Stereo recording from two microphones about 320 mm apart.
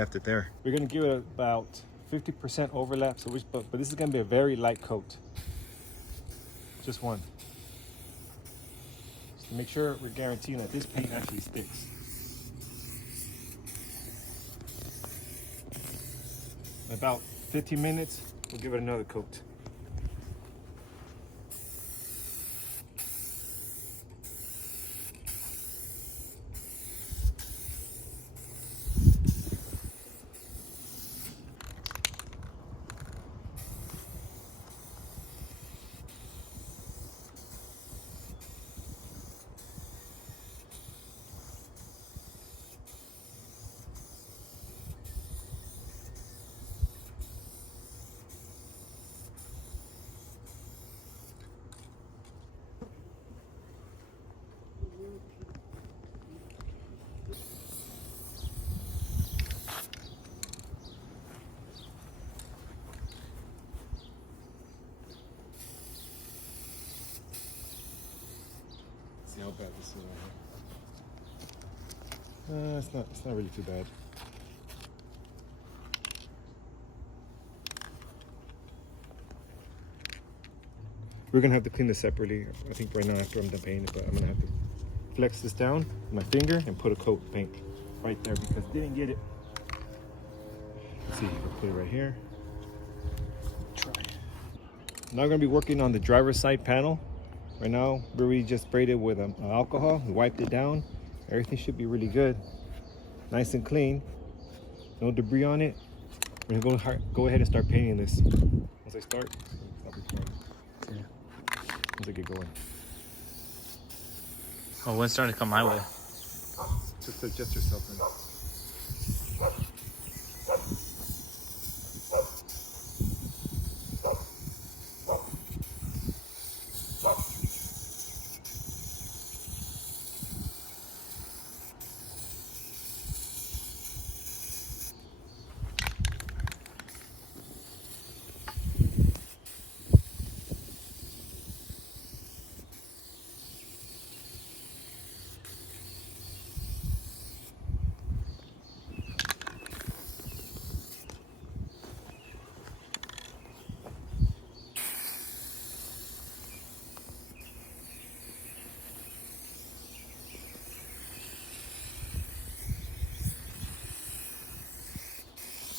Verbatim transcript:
left it there. We're gonna give it about fifty percent overlap, so which, but, but this is gonna be a very light coat. Just one. Just to make sure we're guaranteeing that this paint actually sticks. In about fifteen minutes, we'll give it another coat. How bad this is right here. Uh, it's not, it's not really too bad. We're gonna have to clean this separately. I think right now after I'm done painting it, but I'm gonna have to flex this down with my finger and put a coat of paint right there because I didn't get it. Let's see, we'll put it right here. Try. Now I'm gonna be working on the driver's side panel. Right now, we just sprayed it with um, alcohol. We wiped it down. Everything should be really good. Nice and clean. No debris on it. We're gonna go, go ahead and start painting this. Once I start, I'll be starting. Yeah. Once I get going. Oh, wind's starting to come my way. Just adjust yourself in.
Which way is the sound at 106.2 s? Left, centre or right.
Centre.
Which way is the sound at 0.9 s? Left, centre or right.
Left.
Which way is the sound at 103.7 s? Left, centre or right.
Left.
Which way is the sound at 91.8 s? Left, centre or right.
Left.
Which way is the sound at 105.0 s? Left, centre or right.
Left.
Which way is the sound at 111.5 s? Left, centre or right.
Centre.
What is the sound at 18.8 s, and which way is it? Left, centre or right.
Speech, centre.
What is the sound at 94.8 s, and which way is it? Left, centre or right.
Speech, left.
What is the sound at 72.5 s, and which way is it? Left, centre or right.
Speech, left.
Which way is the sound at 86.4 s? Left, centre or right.
Left.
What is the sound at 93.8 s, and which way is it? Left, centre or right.
Biting, centre.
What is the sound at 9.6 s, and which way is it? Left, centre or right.
Speech, centre.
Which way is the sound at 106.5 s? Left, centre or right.
Left.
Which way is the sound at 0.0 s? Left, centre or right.
Centre.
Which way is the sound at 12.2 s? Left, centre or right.
Centre.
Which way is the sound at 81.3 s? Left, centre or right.
Left.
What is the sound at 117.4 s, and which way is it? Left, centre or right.
Speech, centre.